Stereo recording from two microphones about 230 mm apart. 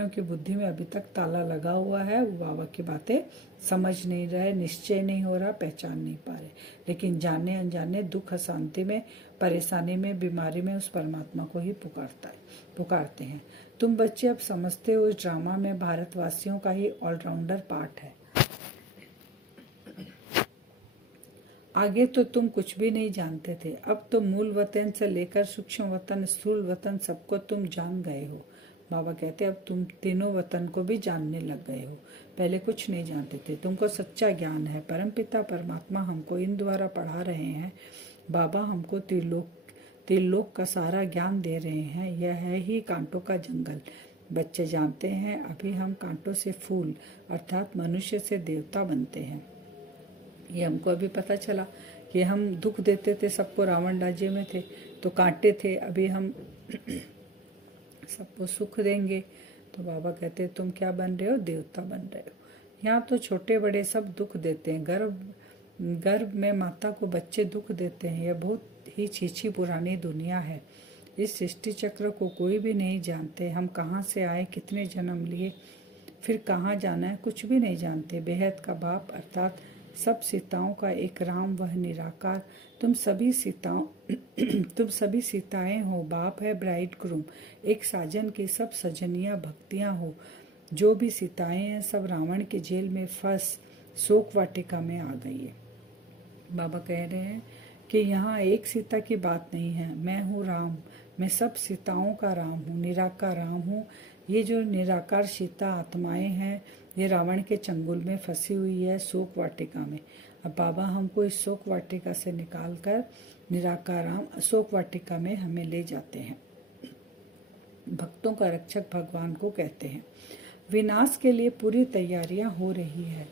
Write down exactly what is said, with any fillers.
की बुद्धि में अभी तक ताला लगा हुआ है, वो बाबा की बातें समझ नहीं रहे, निश्चय नहीं हो रहा, पहचान नहीं पा रहे, लेकिन जाने अनजाने दुख अशांति में, परेशानी में, बीमारी में उस परमात्मा को ही पुकारता है पुकारते हैं। तुम बच्चे अब समझते हो इस ड्रामा में भारतवासियों का ही ऑलराउंडर पार्ट है। आगे तो तुम कुछ भी नहीं जानते थे, अब तो मूल वतन से लेकर सूक्ष्म वतन, स्थूल वतन सबको तुम जान गए हो। बाबा कहते अब तुम तीनों वतन को भी जानने लग गए हो, पहले कुछ नहीं जानते थे, तुमको सच्चा ज्ञान है। परमपिता परमात्मा हमको इन द्वारा पढ़ा रहे हैं, बाबा हमको त्रिलोक त्रिलोक का सारा ज्ञान दे रहे हैं। यह है ही कांटों का जंगल। बच्चे जानते हैं अभी हम कांटों से फूल अर्थात मनुष्य से देवता बनते हैं। ये हमको अभी पता चला कि हम दुख देते थे सबको, रावण राज्य में थे तो कांटे थे, अभी हम सबको सुख देंगे। तो बाबा कहते तुम क्या बन रहे हो? देवता बन रहे हो। यहाँ तो छोटे बड़े सब दुख देते हैं, गर्भ गर्भ में माता को बच्चे दुख देते हैं। यह बहुत ही छीछी पुरानी दुनिया है। इस सृष्टि चक्र को कोई भी नहीं जानते, हम कहाँ से आए, कितने जन्म लिए, फिर कहाँ जाना है, कुछ भी नहीं जानते। बेहद का बाप अर्थात सब सीताओं का एक राम, वह निराकार। तुम सभी सीताओं तुम सभी सीताएं हो, बाप है ब्राइड ग्रूम, एक साजन की सब सजनियां भक्तियां हो। जो भी सीताएं हैं सब रावण के जेल में फंस शोक वाटिका में आ गई है। बाबा कह रहे हैं कि यहाँ एक सीता की बात नहीं है, मैं हूँ राम, मैं सब सीताओं का राम हूँ, निराकार राम हूँ। ये जो निराकार सीता आत्माएं हैं ये रावण के चंगुल में फंसी हुई है, शोक वाटिका में। अब बाबा हमको इस शोक वाटिका से निकालकर निराकार राम शोक वाटिका में हमें ले जाते हैं। भक्तों का रक्षक भगवान को कहते हैं। विनाश के लिए पूरी तैयारियां हो रही है।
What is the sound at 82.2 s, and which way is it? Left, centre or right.
Speech, right.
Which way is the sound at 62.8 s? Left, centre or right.
Right.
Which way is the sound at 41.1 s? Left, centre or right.
Right.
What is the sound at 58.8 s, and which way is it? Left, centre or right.
Speech, right.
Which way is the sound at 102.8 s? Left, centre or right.
Right.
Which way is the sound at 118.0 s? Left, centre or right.
Right.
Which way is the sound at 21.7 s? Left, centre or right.
Right.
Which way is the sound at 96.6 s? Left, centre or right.
Right.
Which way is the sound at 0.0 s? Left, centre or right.
Right.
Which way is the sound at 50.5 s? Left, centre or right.
Right.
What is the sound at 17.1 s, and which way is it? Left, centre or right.
Speech, right.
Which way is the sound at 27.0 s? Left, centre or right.
Right.